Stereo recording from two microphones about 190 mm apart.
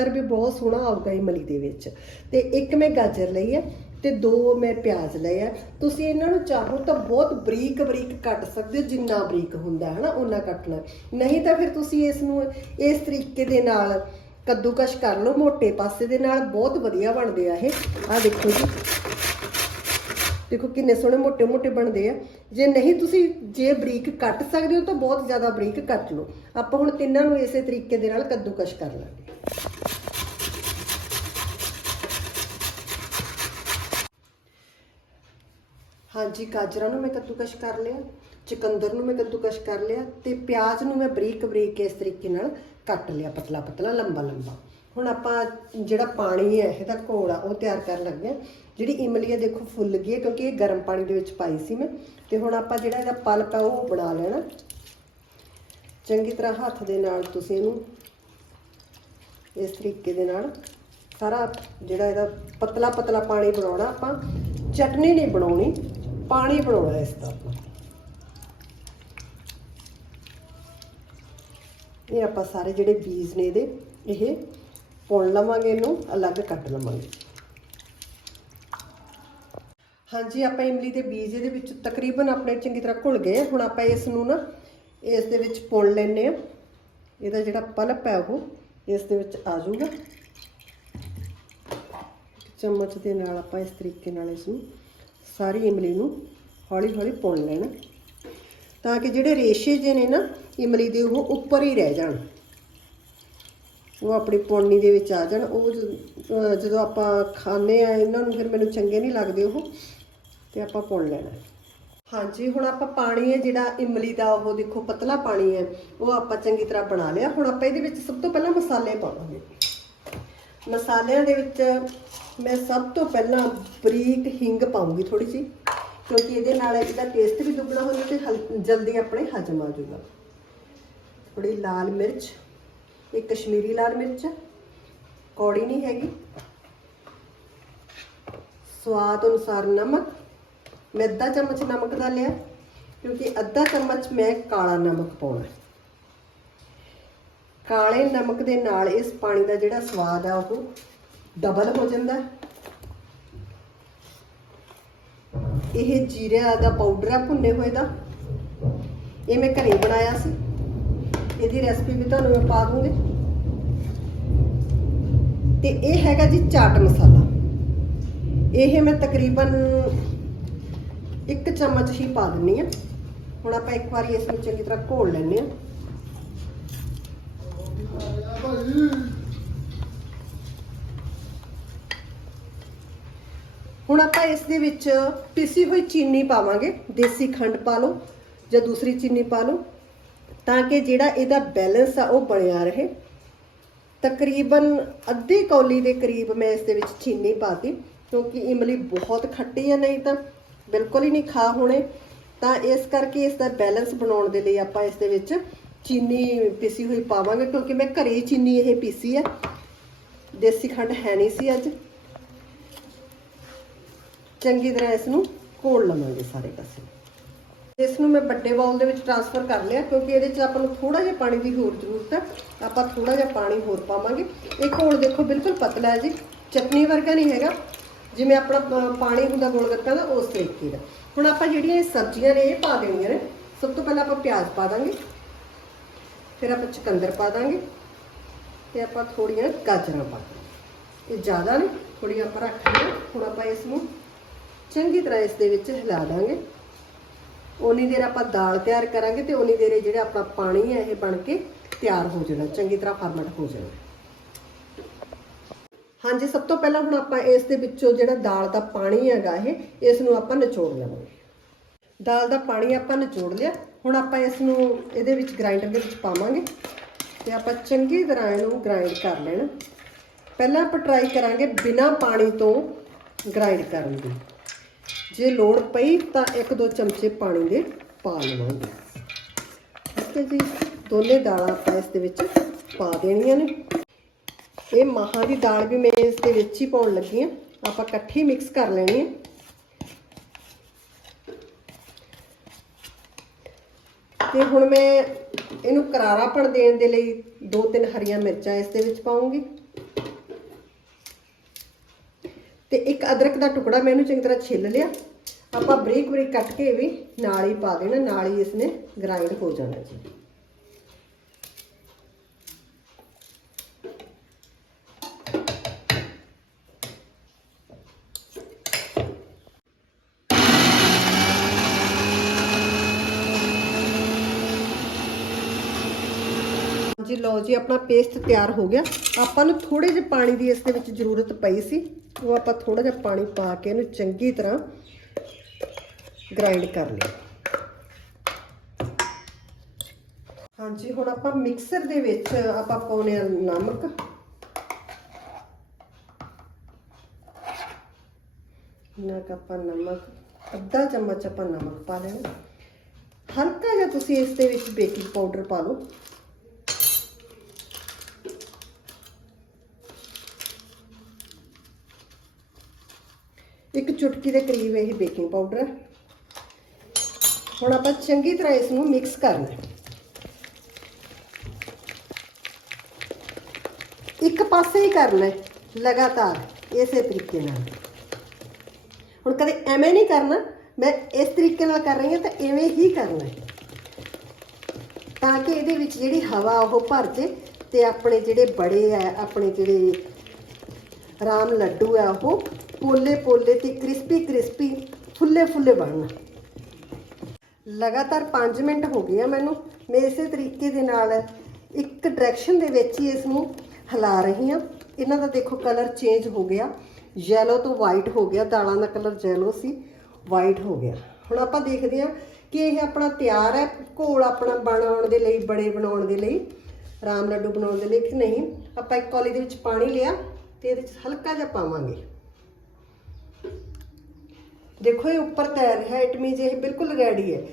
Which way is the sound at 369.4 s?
Centre (ahead or behind).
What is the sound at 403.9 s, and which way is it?
A woman's voice, centre (ahead or behind).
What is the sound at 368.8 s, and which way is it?
A woman's voice, centre (ahead or behind).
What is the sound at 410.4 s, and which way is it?
A woman's voice, centre (ahead or behind).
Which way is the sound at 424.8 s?
40° right (ahead or behind).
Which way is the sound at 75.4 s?
Centre (ahead or behind).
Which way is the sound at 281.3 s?
Centre (ahead or behind).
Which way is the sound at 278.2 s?
Centre (ahead or behind).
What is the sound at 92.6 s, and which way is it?
A woman's voice, 30° right (ahead or behind).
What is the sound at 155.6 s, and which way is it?
A woman's voice, centre (ahead or behind).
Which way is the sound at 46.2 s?
Centre (ahead or behind).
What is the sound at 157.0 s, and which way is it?
A woman's voice, 50° right (ahead or behind).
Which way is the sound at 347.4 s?
Centre (ahead or behind).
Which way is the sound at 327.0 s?
30° right (ahead or behind).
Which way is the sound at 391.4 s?
10° right (ahead or behind).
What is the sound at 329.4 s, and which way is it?
A woman's voice, 50° right (ahead or behind).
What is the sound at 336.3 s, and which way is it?
Speech, 45° right (ahead or behind).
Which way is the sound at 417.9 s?
Centre (ahead or behind).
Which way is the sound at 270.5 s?
Centre (ahead or behind).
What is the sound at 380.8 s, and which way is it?
A woman's voice, centre (ahead or behind).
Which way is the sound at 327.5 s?
35° right (ahead or behind).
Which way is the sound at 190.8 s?
Centre (ahead or behind).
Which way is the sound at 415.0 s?
Centre (ahead or behind).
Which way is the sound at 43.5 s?
30° right (ahead or behind).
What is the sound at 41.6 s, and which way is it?
A woman's voice, centre (ahead or behind).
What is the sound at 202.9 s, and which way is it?
A woman's voice, centre (ahead or behind).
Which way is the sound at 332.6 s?
50° right (ahead or behind).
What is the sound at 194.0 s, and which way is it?
A woman's voice, centre (ahead or behind).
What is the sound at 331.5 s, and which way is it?
A woman's voice, centre (ahead or behind).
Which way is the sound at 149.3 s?
50° right (ahead or behind).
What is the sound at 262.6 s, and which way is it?
A woman's voice, centre (ahead or behind).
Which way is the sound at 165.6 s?
Centre (ahead or behind).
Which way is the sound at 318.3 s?
Centre (ahead or behind).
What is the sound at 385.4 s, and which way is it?
A woman's voice, centre (ahead or behind).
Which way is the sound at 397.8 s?
Centre (ahead or behind).